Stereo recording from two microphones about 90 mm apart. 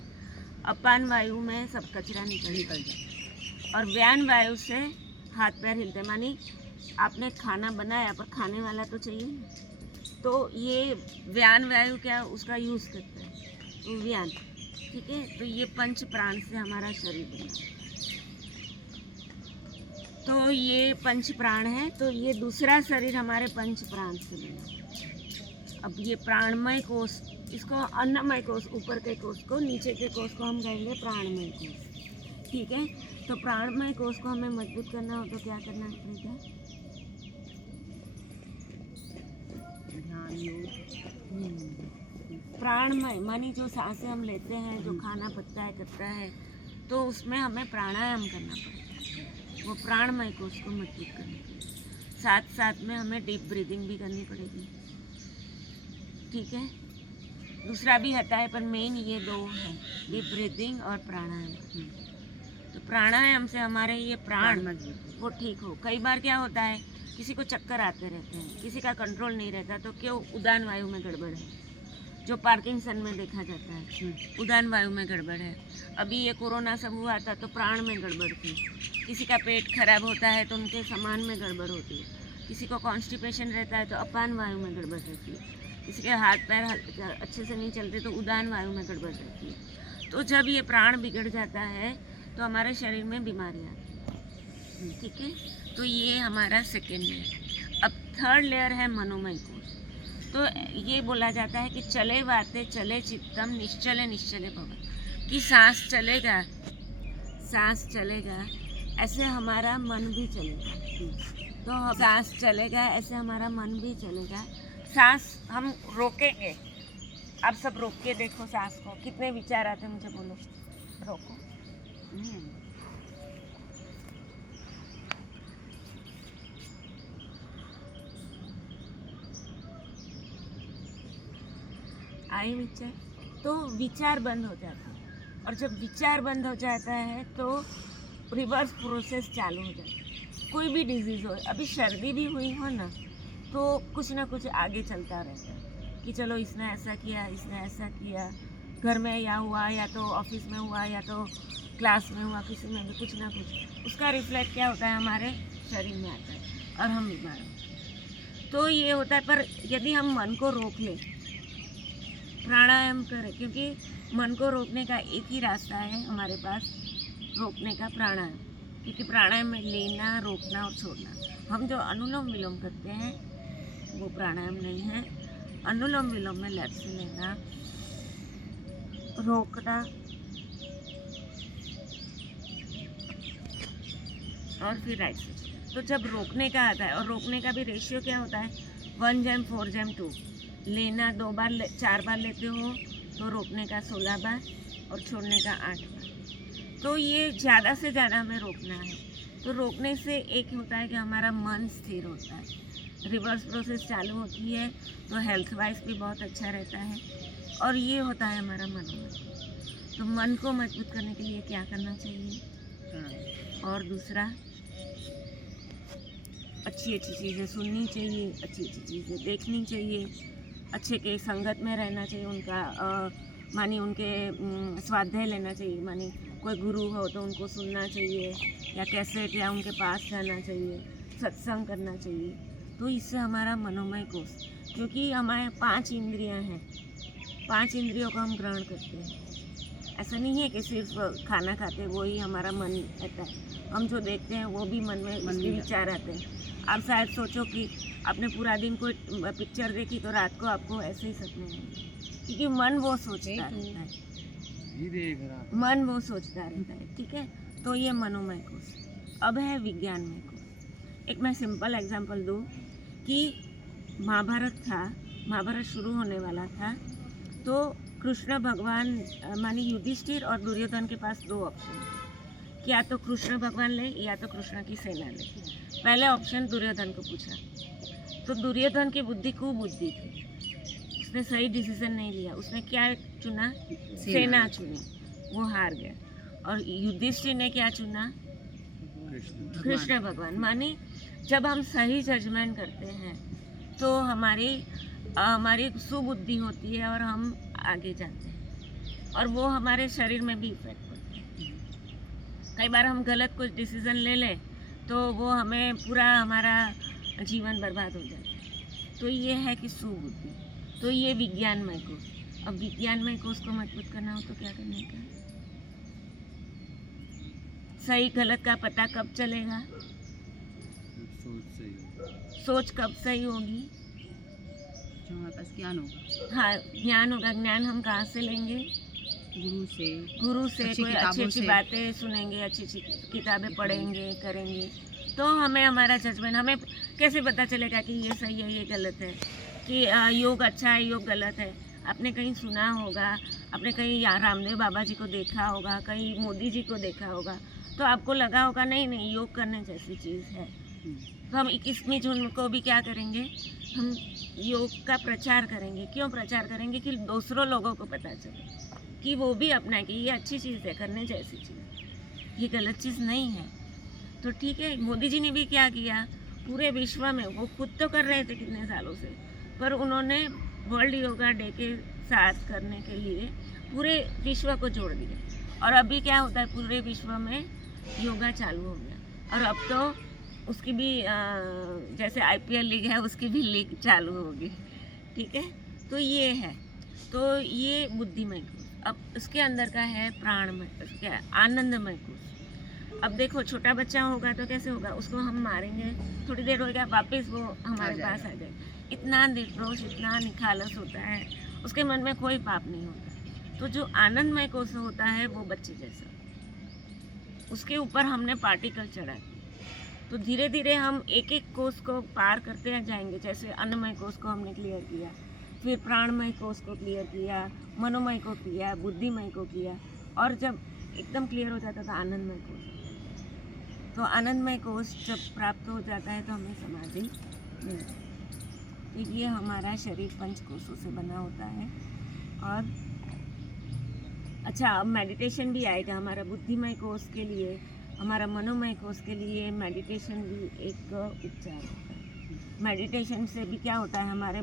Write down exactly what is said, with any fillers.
अपान वायु में सब कचरा निकल निकल जाता और व्यान वायु से हाथ पैर हिलते, मानी आपने खाना बनाया पर खाने वाला तो चाहिए ना, तो ये व्यान वायु क्या उसका यूज़ करता है, तो व्यान, ठीक है। तो ये पंच प्राण से हमारा शरीर बना, तो ये पंच प्राण है। तो ये दूसरा शरीर हमारे पंच प्राण से बना। अब ये प्राणमय कोष, इसको अन्नमय कोष, ऊपर के कोष को, नीचे के कोष को हम कहेंगे प्राणमय कोष, ठीक है। तो प्राणमय कोष को हमें मजबूत करना हो तो क्या करना है? ध्यान योग। प्राणमय मानी जो सांसें हम लेते हैं, जो खाना पचता है करता है, तो उसमें हमें प्राणायाम करना पड़ता है, वो प्राणमय कोष को मजबूत करने के लिए। साथ साथ में हमें डीप ब्रीदिंग भी करनी पड़ेगी, ठीक है। दूसरा भी आता है पर मेन ये दो है, डीप ब्रीदिंग और प्राणायाम। तो प्राणायाम से हमारे ये प्राण वो ठीक हो। कई बार क्या होता है, किसी को चक्कर आते रहते हैं, किसी का कंट्रोल नहीं रहता, तो क्यों उदान वायु में गड़बड़ है, जो पार्किंसन में देखा जाता है, उदान वायु में गड़बड़ है। अभी ये कोरोना सब हुआ था तो प्राण में गड़बड़ थी। किसी का पेट खराब होता है तो उनके सामान में गड़बड़ होती है। किसी को कॉन्स्टिपेशन रहता है तो अपान वायु में गड़बड़ रहती है। किसी के हाथ पैर अच्छे से नहीं चलते तो उदान वायु में गड़बड़ रहती है। तो जब ये प्राण बिगड़ जाता है तो हमारे शरीर में बीमारी आती है, ठीक है। तो ये हमारा सेकेंड लेयर। अब थर्ड लेयर है मनोमय कोष। तो ये बोला जाता है कि चले वाते चले चित्तम निश्चले निश्चले भवन, कि सांस चलेगा, सांस चलेगा ऐसे हमारा मन भी चलेगा। तो सांस चलेगा ऐसे हमारा मन भी चलेगा। सांस हम रोकेंगे, आप सब रोक के देखो सांस को, कितने विचार आते हैं मुझे बोलो, रोको। आए विचार, तो विचार बंद हो जाता है, और जब विचार बंद हो जाता है तो रिवर्स प्रोसेस चालू हो जाता है। कोई भी डिजीज़ हो, अभी सर्दी भी हुई हो ना, तो कुछ ना कुछ आगे चलता रहता है कि चलो इसने ऐसा किया, इसने ऐसा किया, घर में या हुआ, या तो ऑफिस में हुआ, या तो क्लास में हुआ, किसी में भी कुछ ना कुछ, उसका रिफ्लेक्ट क्या होता है हमारे शरीर में आता है और हम बीमार होते हैं। तो ये होता है। पर यदि हम मन को रोक लें, प्राणायाम करें, क्योंकि मन को रोकने का एक ही रास्ता है हमारे पास, रोकने का प्राणायाम। क्योंकि प्राणायाम में लेना, रोकना और छोड़ना। हम जो अनुलोम विलोम करते हैं वो प्राणायाम नहीं है। अनुलोम विलोम में लेफ्ट से लेना, रोकना और फिर राइट से। तो जब रोकने का आता है, और रोकने का भी रेशियो क्या होता है, one jam four jam to. लेना दो बार ले, चार बार लेते हो तो रोकने का सोलह बार और छोड़ने का आठ बार। तो ये ज़्यादा से ज़्यादा हमें रोकना है। तो रोकने से एक होता है कि हमारा मन स्थिर होता है, रिवर्स प्रोसेस चालू होती है, तो हेल्थ वाइज भी बहुत अच्छा रहता है। और ये होता है हमारा मनोमय। तो मन को मजबूत करने के लिए क्या करना चाहिए? और दूसरा, अच्छी अच्छी चीज़ें सुननी चाहिए, अच्छी अच्छी चीज़ें देखनी चाहिए, अच्छे के संगत में रहना चाहिए, उनका मानी उनके स्वाध्याय लेना चाहिए। मानी कोई गुरु हो तो उनको सुनना चाहिए, या कैसेट, या उनके पास जाना चाहिए, सत्संग करना चाहिए। तो इससे हमारा मनोमय कोष, क्योंकि हमारे पांच इंद्रियां हैं, पांच इंद्रियों का हम ग्रहण करते हैं। ऐसा नहीं है कि सिर्फ खाना खाते वो ही हमारा मन रहता है, हम जो देखते हैं वो भी मन में उसके विचार आते हैं। आप शायद सोचो कि आपने पूरा दिन कोई पिक्चर देखी तो रात को आपको ऐसे ही सपने आएंगे, क्योंकि मन वो सोचता रहता है, मन वो सोचता रहता है। ठीक है, तो ये मनोमय कोश। अब है विज्ञानमय कोश। एक मैं सिंपल एग्जांपल दूँ कि महाभारत था, महाभारत शुरू होने वाला था, तो कृष्ण भगवान मानी युधिष्ठिर और दुर्योधन के पास दो ऑप्शन थे कि या तो कृष्ण भगवान ले या तो कृष्ण की सेना ले। पहले ऑप्शन दुर्योधन को पूछा तो दुर्योधन की बुद्धि कुबुद्धि थी, उसने सही डिसीजन नहीं लिया। उसने क्या चुना? सेना चुनी, वो हार गया। और युधिष्ठिर ने क्या चुना? कृष्ण भगवान। मानी जब हम सही जजमेंट करते हैं तो हमारी हमारी सुबुद्धि होती है और हम आगे जाते हैं, और वो हमारे शरीर में भी इफेक्ट पड़ता है। कई बार हम गलत कुछ डिसीज़न ले लें तो वो हमें पूरा हमारा जीवन बर्बाद हो जाता है। तो ये है कि सुबुद्धि, तो ये विज्ञानमय कोश। अब विज्ञानमय कोश को मजबूत करना हो तो क्या करने का? सही गलत का पता कब चलेगा? सोच कब सही होगी? जो हमारे पास ज्ञान होगा। हाँ, ज्ञान होगा। ज्ञान हम कहाँ से लेंगे? गुरु से। गुरु से कोई अच्छी अच्छी बातें सुनेंगे, अच्छी अच्छी किताबें पढ़ेंगे, करेंगे, तो हमें हमारा जजमेंट, हमें कैसे पता चलेगा कि ये सही है ये गलत है, कि योग अच्छा है योग गलत है? आपने कहीं सुना होगा, आपने कहीं रामदेव बाबा जी को देखा होगा, कहीं मोदी जी को देखा होगा, तो आपको लगा होगा नहीं नहीं योग करने जैसी चीज़ है। तो हम इक्कीसवीं जून को भी क्या करेंगे? हम योग का प्रचार करेंगे। क्यों प्रचार करेंगे? कि दूसरों लोगों को पता चले कि वो भी अपना कि ये अच्छी चीज़ है, करने जैसी चीज़, ये गलत चीज़ नहीं है। तो ठीक है, मोदी जी ने भी क्या किया, पूरे विश्व में, वो खुद तो कर रहे थे कितने सालों से, पर उन्होंने वर्ल्ड योगा डे के साथ करने के लिए पूरे विश्व को जोड़ दिया। और अभी क्या होता है, पूरे विश्व में योगा चालू हो गया, और अब तो उसकी भी जैसे आई पी एल लीग है उसकी भी लीग चालू होगी। ठीक है, तो ये है, तो ये बुद्धिमय कोश। अब इसके अंदर का है प्राणमय, क्या आनंदमय कोश। अब देखो छोटा बच्चा होगा तो कैसे होगा, उसको हम मारेंगे, थोड़ी देर होगा वापस वो हमारे पास आ जाए। इतना निर्दोष, इतना निखालस होता है, उसके मन में कोई पाप नहीं होता। तो जो आनंदमय कोश होता है वो बच्चे जैसा, उसके ऊपर हमने पार्टिकल चढ़ा दिया, तो धीरे धीरे हम एक एक कोश को पार करते जाएंगे। जैसे अन्नमय कोश को हमने क्लियर किया, फिर प्राणमय कोश को क्लियर किया, मनोमय को किया, बुद्धिमय को किया, और जब एकदम क्लियर हो जाता था आनंदमय कोश। तो आनंदमय कोश जब प्राप्त हो जाता है तो हमें समाधि मिलती है। तो ये हमारा शरीर पंच कोशों से बना होता है। और अच्छा, अब मेडिटेशन भी आएगा। हमारा बुद्धिमय कोश के लिए, हमारा मनोमय कोश के लिए मेडिटेशन भी एक उपचार होता है। मेडिटेशन से भी क्या होता है, हमारे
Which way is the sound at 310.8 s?
45° left (ahead or behind).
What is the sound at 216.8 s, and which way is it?
Speech, 35° left (ahead or behind).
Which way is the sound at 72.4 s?
55° left (ahead or behind).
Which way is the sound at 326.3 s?
35° left (ahead or behind).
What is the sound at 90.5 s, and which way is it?
Speech, 60° left (ahead or behind).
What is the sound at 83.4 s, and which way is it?
Speech, 55° left (ahead or behind).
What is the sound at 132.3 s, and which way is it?
Speech, 30° left (ahead or behind).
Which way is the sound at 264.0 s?
25° left (ahead or behind).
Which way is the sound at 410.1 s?
40° left (ahead or behind).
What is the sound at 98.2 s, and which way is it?
Speech, 55° left (ahead or behind).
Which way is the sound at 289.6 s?
35° left (ahead or behind).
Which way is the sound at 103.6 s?
65° left (ahead or behind).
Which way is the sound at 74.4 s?
60° left (ahead or behind).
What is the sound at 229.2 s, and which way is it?
Speech, 30° left (ahead or behind).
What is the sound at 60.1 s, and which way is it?
Speech, 50° left (ahead or behind).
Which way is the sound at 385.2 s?
45° left (ahead or behind).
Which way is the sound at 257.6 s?
30° left (ahead or behind).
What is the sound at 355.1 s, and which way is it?
A woman's voice, 40° left (ahead or behind).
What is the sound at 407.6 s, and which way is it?
Speech, 40° left (ahead or behind).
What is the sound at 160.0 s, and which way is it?
Speech, 25° left (ahead or behind).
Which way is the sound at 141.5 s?
25° left (ahead or behind).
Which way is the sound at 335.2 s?
40° left (ahead or behind).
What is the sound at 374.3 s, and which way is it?
A woman's voice, 40° left (ahead or behind).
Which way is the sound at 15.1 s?
55° left (ahead or behind).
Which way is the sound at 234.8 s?
35° left (ahead or behind).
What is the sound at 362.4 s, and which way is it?
A woman's voice, 45° left (ahead or behind).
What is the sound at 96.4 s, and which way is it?
Speech, 55° left (ahead or behind).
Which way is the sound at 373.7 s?
35° left (ahead or behind).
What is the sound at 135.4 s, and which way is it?
Speech, 30° left (ahead or behind).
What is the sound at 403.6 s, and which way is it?
Speech, 35° left (ahead or behind).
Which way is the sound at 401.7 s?
40° left (ahead or behind).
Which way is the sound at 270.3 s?
35° left (ahead or behind).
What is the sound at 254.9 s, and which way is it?
Speech, 30° left (ahead or behind).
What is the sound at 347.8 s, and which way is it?
Speech, 45° left (ahead or behind).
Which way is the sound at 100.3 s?
60° left (ahead or behind).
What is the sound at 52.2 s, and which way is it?
Speech, 50° left (ahead or behind).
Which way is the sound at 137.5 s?
55° left (ahead or behind).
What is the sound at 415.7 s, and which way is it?
Speech, 40° left (ahead or behind).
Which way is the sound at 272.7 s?
35° left (ahead or behind).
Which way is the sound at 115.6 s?
20° left (ahead or behind).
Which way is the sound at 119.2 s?
30° left (ahead or behind).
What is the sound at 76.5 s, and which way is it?
Speech, 50° left (ahead or behind).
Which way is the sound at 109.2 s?
60° left (ahead or behind).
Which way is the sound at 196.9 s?
40° left (ahead or behind).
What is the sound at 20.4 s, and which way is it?
A woman's voice, 60° left (ahead or behind).